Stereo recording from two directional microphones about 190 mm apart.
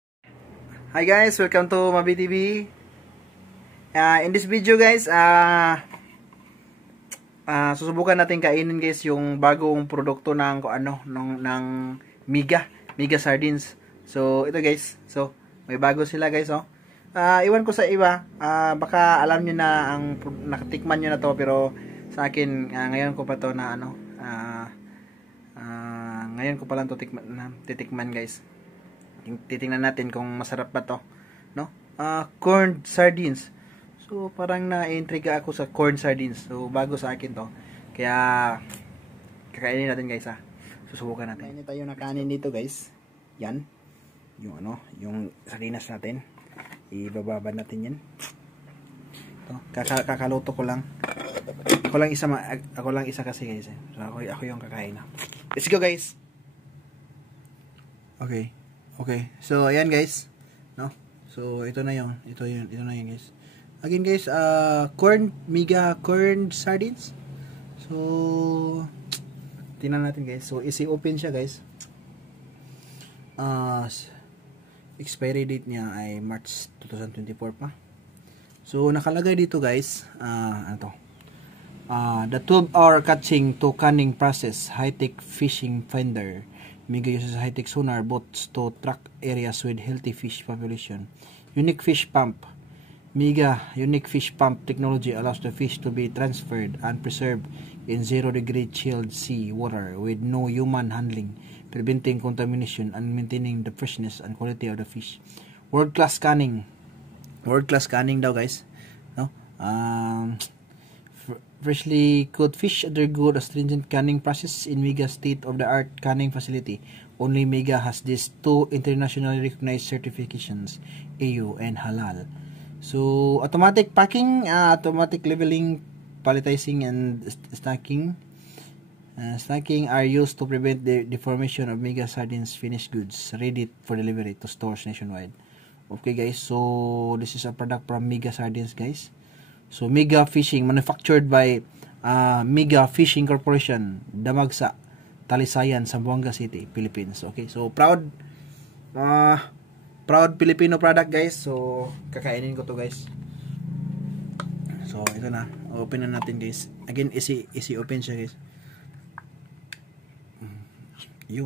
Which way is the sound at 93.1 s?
35° right (ahead or behind).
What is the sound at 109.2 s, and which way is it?
Speech, 50° right (ahead or behind).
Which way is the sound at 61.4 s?
65° right (ahead or behind).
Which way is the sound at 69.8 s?
50° right (ahead or behind).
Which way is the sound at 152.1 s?
45° right (ahead or behind).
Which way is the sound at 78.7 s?
45° right (ahead or behind).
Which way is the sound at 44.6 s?
10° left (ahead or behind).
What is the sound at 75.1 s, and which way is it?
Speech, 50° right (ahead or behind).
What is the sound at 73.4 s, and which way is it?
Speech, 45° right (ahead or behind).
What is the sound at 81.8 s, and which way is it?
Speech, 35° right (ahead or behind).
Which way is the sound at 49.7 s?
5° left (ahead or behind).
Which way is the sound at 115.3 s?
40° right (ahead or behind).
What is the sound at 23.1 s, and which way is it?
Speech, 5° left (ahead or behind).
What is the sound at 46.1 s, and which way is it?
Speech, 10° left (ahead or behind).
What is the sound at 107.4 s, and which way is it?
Speech, 65° right (ahead or behind).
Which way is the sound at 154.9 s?
65° right (ahead or behind).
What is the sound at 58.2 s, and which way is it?
Speech, 60° right (ahead or behind).